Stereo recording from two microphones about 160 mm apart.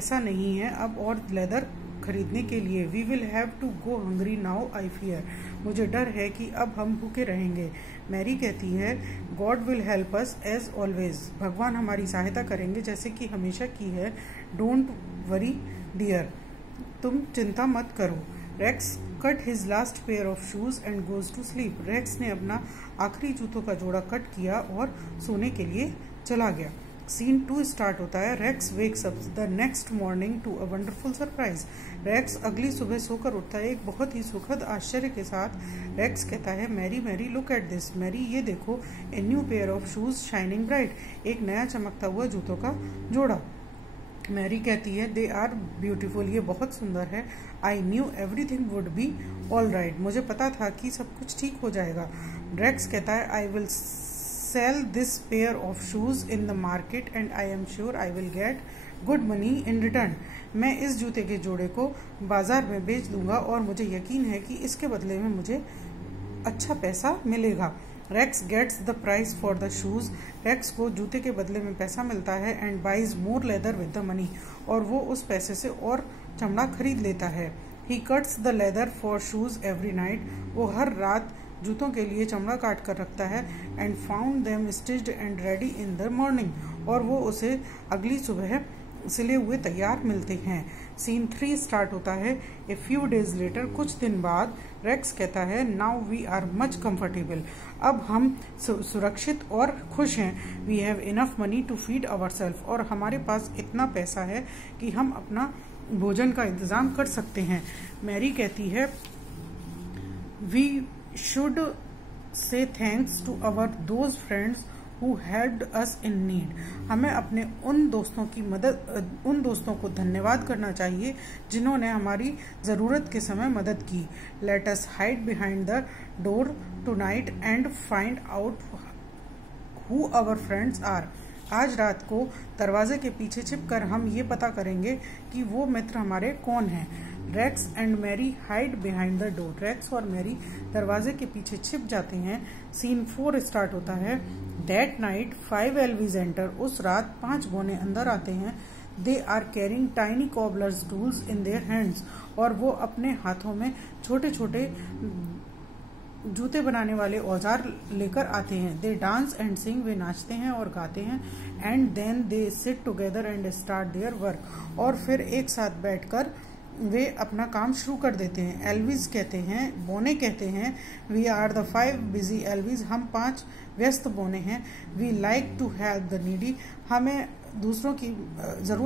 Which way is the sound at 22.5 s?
20° right (ahead or behind).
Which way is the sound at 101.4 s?
10° right (ahead or behind).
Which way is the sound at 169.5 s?
20° right (ahead or behind).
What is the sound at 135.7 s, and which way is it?
A woman's voice, 10° right (ahead or behind).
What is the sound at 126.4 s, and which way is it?
A woman's voice, 15° right (ahead or behind).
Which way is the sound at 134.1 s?
15° right (ahead or behind).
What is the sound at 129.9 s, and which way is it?
A woman's voice, 15° right (ahead or behind).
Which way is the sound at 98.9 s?
15° right (ahead or behind).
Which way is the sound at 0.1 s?
20° right (ahead or behind).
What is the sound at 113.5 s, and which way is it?
A woman's voice, 10° right (ahead or behind).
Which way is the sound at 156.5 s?
10° right (ahead or behind).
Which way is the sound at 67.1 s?
20° right (ahead or behind).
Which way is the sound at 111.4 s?
10° right (ahead or behind).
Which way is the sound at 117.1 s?
10° right (ahead or behind).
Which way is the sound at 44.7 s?
20° right (ahead or behind).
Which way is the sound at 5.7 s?
15° right (ahead or behind).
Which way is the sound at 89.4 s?
20° right (ahead or behind).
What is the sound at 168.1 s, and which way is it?
A woman's voice, 5° left (ahead or behind).